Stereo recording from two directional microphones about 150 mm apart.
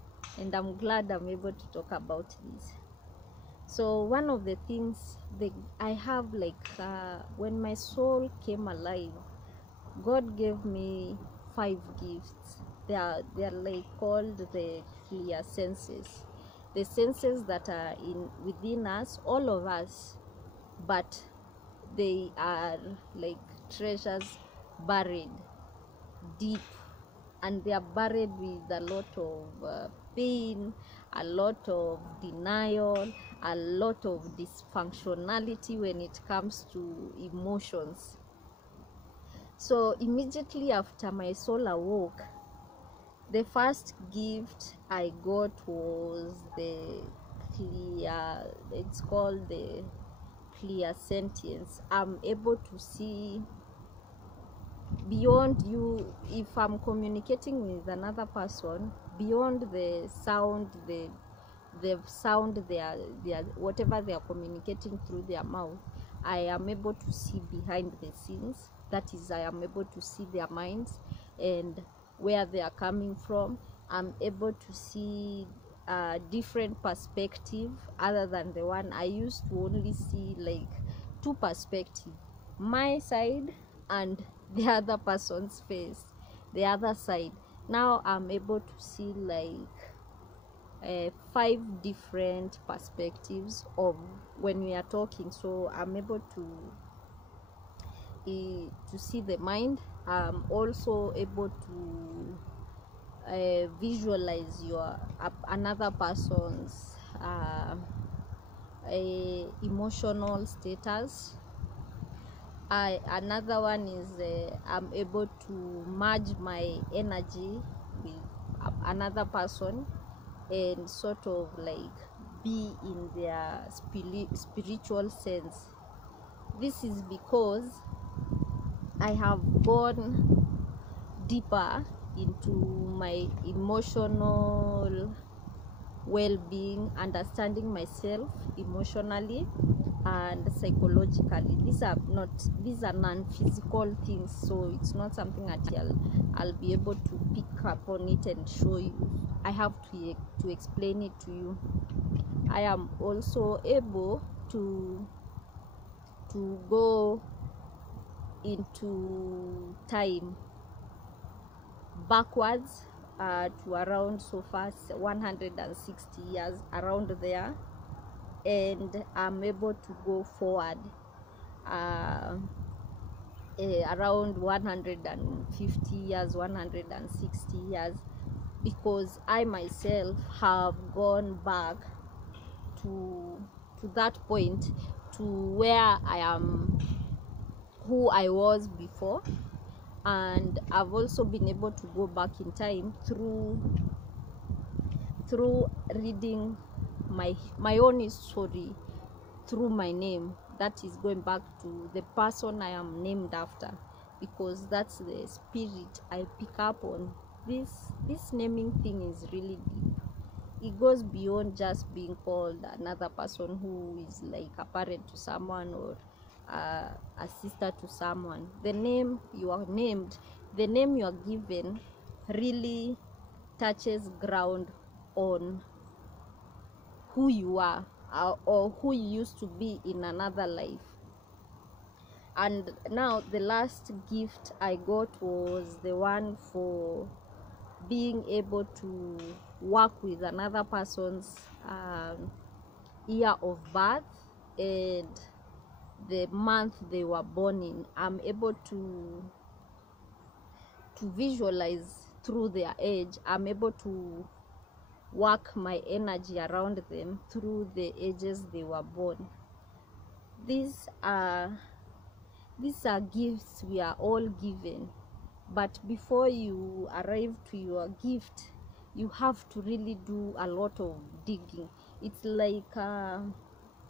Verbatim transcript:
and I'm glad I'm able to talk about this. So one of the things that I have, like uh, when my soul came alive, God gave me five gifts. They are they are like called the clear senses, the senses that are in within us, all of us, but they are like treasures buried deep, and they are buried with a lot of uh, pain, a lot of denial, a lot of dysfunctionality when it comes to emotions. So immediately after my soul awoke, the first gift I got was the clear, it's called the clear sentience. I'm able to see beyond you. If I'm communicating with another person, beyond the sound, the the sound they are, they are whatever they are communicating through their mouth, I am able to see behind the scenes. That is, I am able to see their minds and where they are coming from. I'm able to see a different perspective other than the one I used to only see, like two perspectives, my side and the other person's face, the other side. Now I'm able to see like uh, five different perspectives of when we are talking. So I'm able to uh, to see the mind. I'm also able to uh, visualize your uh, another person's uh, a emotional status. I, another one is uh, I'm able to merge my energy with another person and sort of like be in their spirit, spiritual sense. This is because I have gone deeper into my emotional well-being, understanding myself emotionally and psychologically. These are not these are non-physical things, so it's not something that I'll, I'll be able to pick up on it and show you. I have to to explain it to you. I am also able to to go into time backwards uh, to around so far one hundred sixty years, around there, and I'm able to go forward uh, uh, around one hundred fifty years, one hundred sixty years, because I myself have gone back to to that point, to where I am, who I was before. And I've also been able to go back in time through through reading my my own history through my name. That is going back to the person I am named after, because that's the spirit I pick up on. This this naming thing is really deep. It goes beyond just being called another person who is like a parent to someone or Uh, a sister to someone. The name you are named, the name you are given, really touches ground on who you are uh, or who you used to be in another life. And now the last gift I got was the one for being able to work with another person's um, year of birth and the month they were born in. I'm able to to visualize through their age. I'm able to work my energy around them through the ages they were born. These are these are gifts we are all given, but before you arrive to your gift, you have to really do a lot of digging. It's like uh,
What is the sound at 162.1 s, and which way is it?
Speech, 35° left (ahead or behind).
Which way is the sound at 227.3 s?
35° left (ahead or behind).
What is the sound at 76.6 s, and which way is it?
A woman's voice, 45° left (ahead or behind).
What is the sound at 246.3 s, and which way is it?
A woman's voice, 35° left (ahead or behind).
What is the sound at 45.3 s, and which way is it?
Speech, 30° left (ahead or behind).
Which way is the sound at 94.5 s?
35° left (ahead or behind).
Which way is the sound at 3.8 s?
30° left (ahead or behind).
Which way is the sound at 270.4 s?
35° left (ahead or behind).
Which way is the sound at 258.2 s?
35° left (ahead or behind).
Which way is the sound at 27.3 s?
25° left (ahead or behind).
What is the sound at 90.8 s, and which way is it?
A woman's voice, 45° left (ahead or behind).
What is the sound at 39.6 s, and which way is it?
Speech, 30° left (ahead or behind).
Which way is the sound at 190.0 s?
40° left (ahead or behind).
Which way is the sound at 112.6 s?
35° left (ahead or behind).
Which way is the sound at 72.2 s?
40° left (ahead or behind).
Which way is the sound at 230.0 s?
30° left (ahead or behind).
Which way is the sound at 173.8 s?
30° left (ahead or behind).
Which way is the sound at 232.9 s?
35° left (ahead or behind).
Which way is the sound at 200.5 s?
35° left (ahead or behind).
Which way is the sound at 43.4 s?
30° left (ahead or behind).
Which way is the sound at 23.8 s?
30° left (ahead or behind).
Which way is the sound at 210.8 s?
30° left (ahead or behind).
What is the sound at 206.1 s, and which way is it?
A woman's voice, 40° left (ahead or behind).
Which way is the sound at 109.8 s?
30° left (ahead or behind).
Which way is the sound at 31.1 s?
35° left (ahead or behind).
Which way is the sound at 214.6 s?
35° left (ahead or behind).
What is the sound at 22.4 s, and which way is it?
Speech, 35° left (ahead or behind).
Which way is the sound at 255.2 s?
30° left (ahead or behind).